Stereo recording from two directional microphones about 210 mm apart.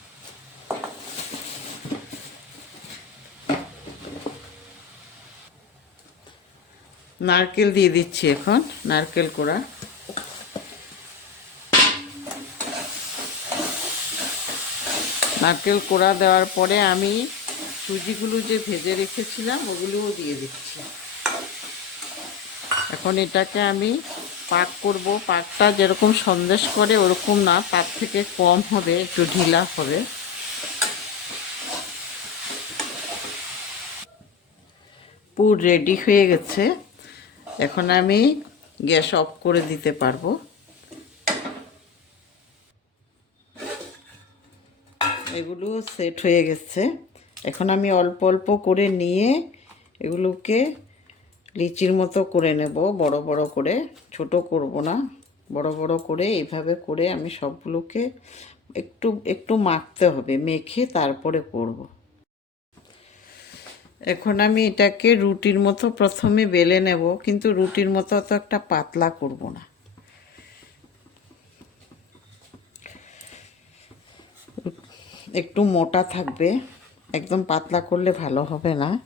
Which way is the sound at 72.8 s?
35° left (ahead or behind).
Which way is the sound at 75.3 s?
30° left (ahead or behind).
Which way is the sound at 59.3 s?
30° left (ahead or behind).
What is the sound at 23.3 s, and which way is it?
Speech, 55° left (ahead or behind).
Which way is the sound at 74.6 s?
30° left (ahead or behind).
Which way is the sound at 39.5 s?
50° left (ahead or behind).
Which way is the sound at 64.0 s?
45° left (ahead or behind).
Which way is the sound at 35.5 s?
40° left (ahead or behind).